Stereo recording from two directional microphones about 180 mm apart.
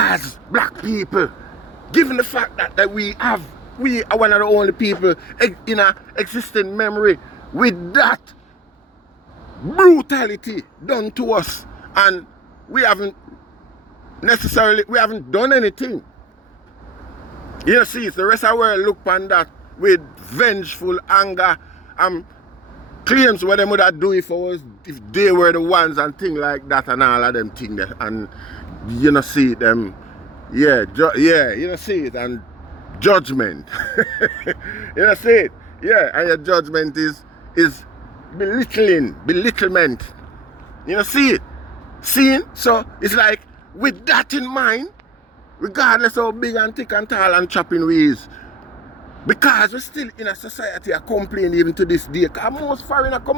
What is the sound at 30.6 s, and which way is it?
Speech, 15° left (ahead or behind).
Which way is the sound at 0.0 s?
60° left (ahead or behind).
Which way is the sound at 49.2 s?
45° left (ahead or behind).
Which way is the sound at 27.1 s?
55° left (ahead or behind).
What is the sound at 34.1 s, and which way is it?
A man's voice, 35° left (ahead or behind).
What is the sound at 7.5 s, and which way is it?
A man's voice, 25° left (ahead or behind).